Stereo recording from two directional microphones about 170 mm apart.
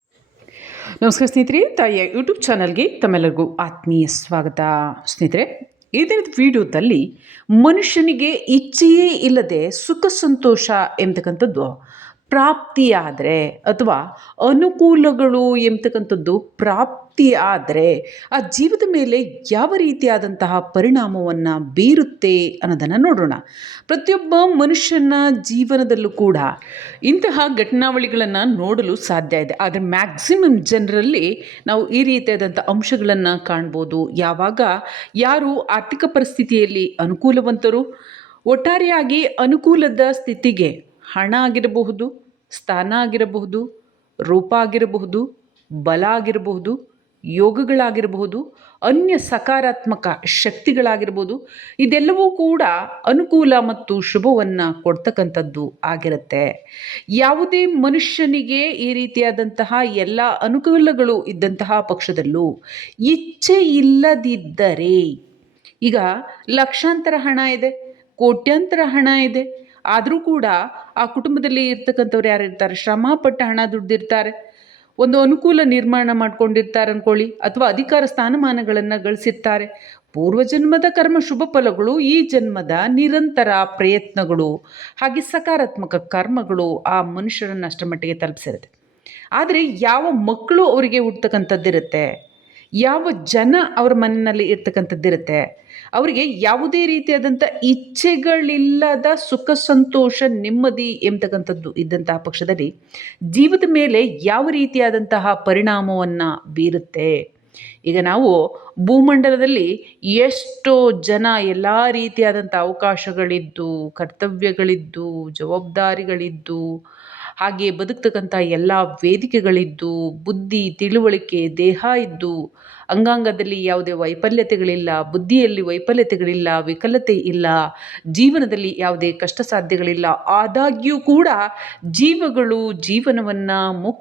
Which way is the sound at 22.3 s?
20° right (ahead or behind).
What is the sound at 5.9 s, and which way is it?
A woman's voice, 15° right (ahead or behind).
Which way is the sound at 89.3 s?
15° right (ahead or behind).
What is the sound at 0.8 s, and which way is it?
A woman's voice, 20° right (ahead or behind).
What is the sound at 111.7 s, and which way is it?
Speech, 15° right (ahead or behind).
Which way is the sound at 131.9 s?
10° right (ahead or behind).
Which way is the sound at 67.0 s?
20° right (ahead or behind).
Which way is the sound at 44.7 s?
20° right (ahead or behind).